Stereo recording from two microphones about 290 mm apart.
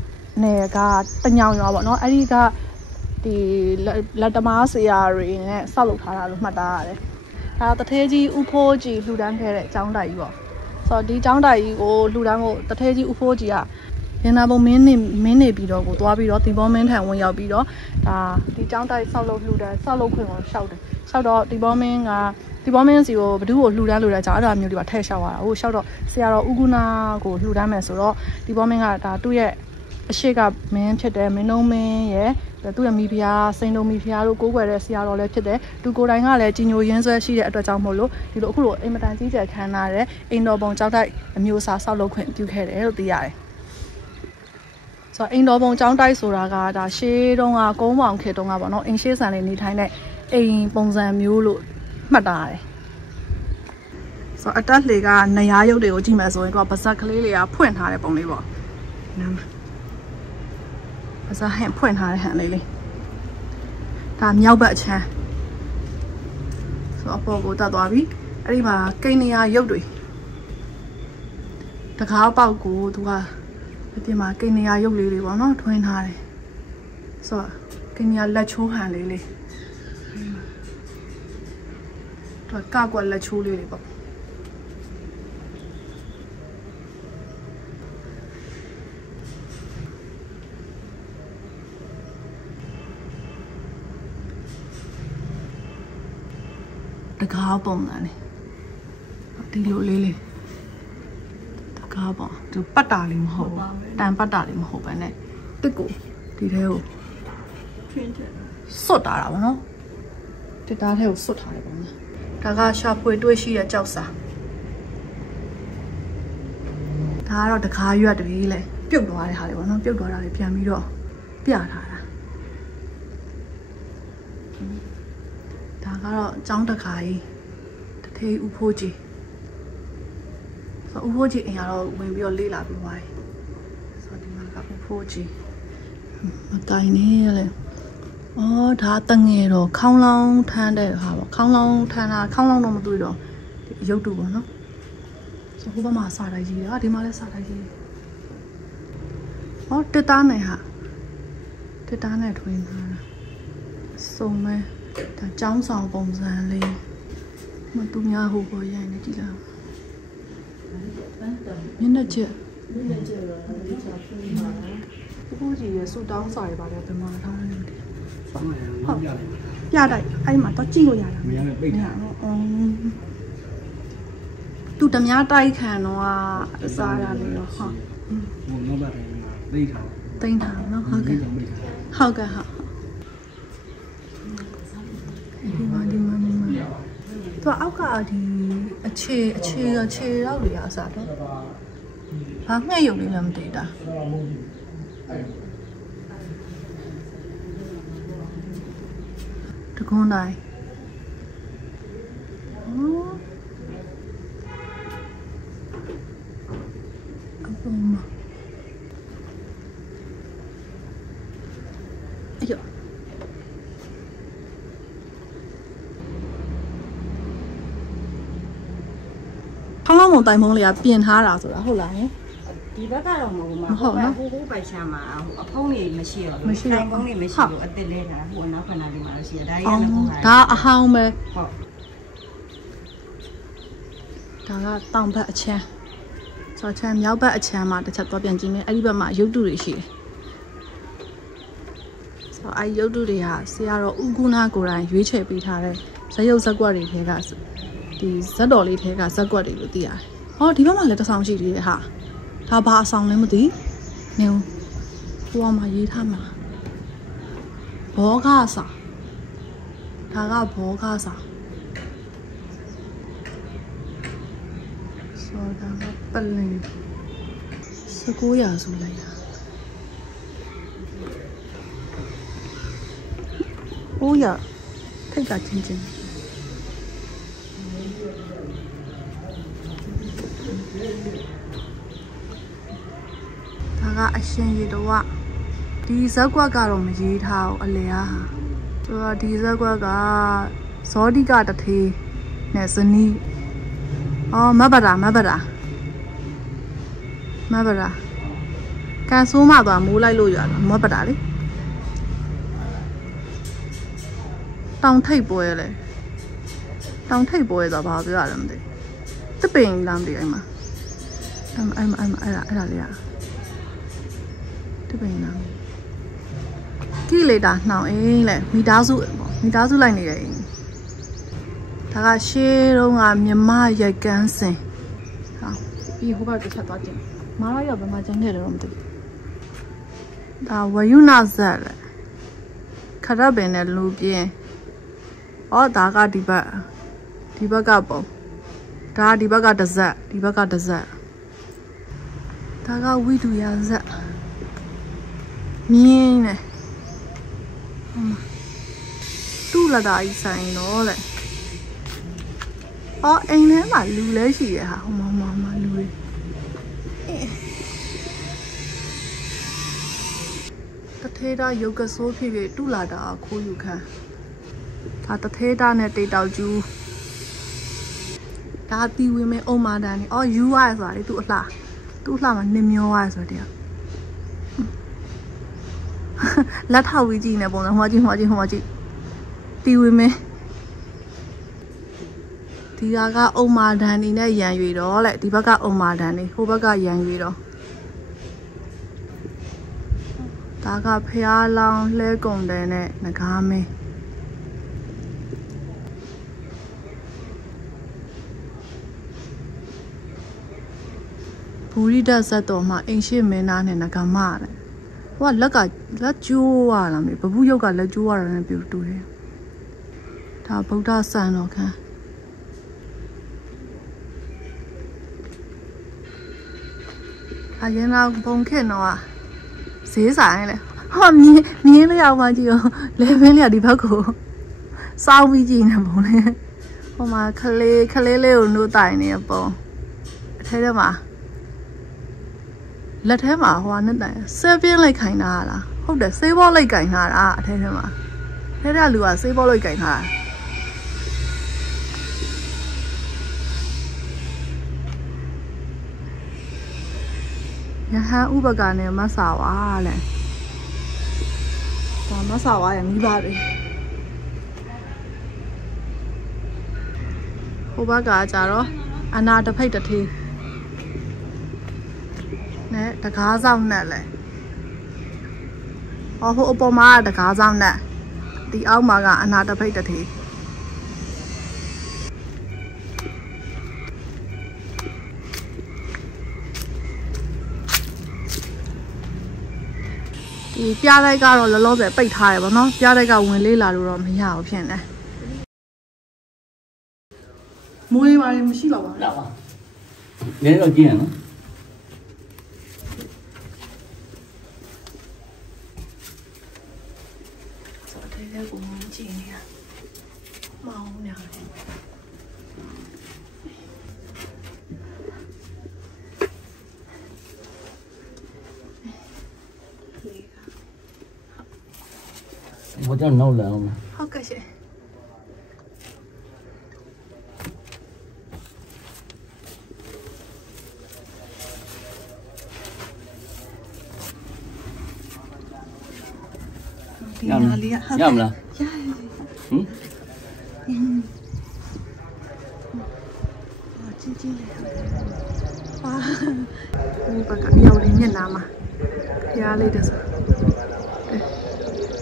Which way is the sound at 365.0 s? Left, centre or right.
Centre.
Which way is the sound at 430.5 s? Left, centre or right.
Centre.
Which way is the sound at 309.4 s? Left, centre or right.
Centre.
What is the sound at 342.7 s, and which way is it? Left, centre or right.
A woman's voice, centre.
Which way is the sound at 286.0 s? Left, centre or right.
Centre.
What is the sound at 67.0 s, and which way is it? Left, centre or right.
A woman's voice, centre.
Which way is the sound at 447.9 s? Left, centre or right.
Centre.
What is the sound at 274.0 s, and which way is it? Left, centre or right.
Speech, centre.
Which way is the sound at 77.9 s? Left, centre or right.
Centre.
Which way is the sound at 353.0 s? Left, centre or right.
Centre.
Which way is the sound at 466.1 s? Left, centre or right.
Centre.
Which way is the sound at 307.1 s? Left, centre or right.
Centre.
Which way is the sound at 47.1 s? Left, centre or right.
Centre.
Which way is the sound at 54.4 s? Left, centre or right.
Centre.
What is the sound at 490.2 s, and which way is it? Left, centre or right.
Speech, centre.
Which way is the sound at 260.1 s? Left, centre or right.
Centre.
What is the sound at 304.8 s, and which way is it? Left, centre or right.
Speech, centre.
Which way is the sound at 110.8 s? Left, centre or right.
Left.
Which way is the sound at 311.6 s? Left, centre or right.
Centre.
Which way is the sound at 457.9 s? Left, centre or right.
Centre.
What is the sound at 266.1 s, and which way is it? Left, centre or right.
Speech, centre.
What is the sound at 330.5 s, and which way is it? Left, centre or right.
A woman's voice, centre.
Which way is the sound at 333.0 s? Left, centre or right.
Centre.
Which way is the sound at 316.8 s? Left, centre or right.
Centre.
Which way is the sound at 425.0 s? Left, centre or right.
Centre.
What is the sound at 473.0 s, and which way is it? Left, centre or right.
Vehicle, centre.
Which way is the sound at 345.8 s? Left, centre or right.
Centre.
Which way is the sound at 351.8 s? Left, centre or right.
Centre.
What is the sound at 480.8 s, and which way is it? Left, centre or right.
A woman's voice, centre.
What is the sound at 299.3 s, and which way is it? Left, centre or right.
Speech, centre.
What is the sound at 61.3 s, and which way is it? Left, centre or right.
A woman's voice, centre.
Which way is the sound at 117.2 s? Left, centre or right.
Centre.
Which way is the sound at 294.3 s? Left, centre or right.
Centre.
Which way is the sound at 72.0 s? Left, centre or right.
Centre.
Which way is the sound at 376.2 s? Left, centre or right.
Centre.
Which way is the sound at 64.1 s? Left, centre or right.
Centre.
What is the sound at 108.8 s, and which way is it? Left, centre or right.
A woman's voice, centre.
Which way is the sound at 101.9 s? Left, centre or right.
Centre.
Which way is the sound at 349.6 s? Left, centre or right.
Centre.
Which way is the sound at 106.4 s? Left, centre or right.
Centre.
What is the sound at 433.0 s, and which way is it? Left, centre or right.
A woman's voice, centre.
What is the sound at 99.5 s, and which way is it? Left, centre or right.
A woman's voice, centre.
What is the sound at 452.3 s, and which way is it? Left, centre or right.
A woman's voice, centre.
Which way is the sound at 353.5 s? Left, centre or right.
Centre.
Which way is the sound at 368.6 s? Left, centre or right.
Centre.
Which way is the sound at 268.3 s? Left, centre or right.
Left.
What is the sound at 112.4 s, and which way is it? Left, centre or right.
A woman's voice, centre.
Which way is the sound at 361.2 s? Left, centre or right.
Centre.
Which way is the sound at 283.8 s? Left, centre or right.
Centre.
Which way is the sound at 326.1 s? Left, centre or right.
Centre.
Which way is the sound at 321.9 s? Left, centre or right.
Centre.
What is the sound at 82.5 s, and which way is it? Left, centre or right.
A woman's voice, centre.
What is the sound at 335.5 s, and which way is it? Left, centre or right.
A woman's voice, centre.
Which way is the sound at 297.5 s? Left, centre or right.
Centre.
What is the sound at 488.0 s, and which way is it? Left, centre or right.
Speech, centre.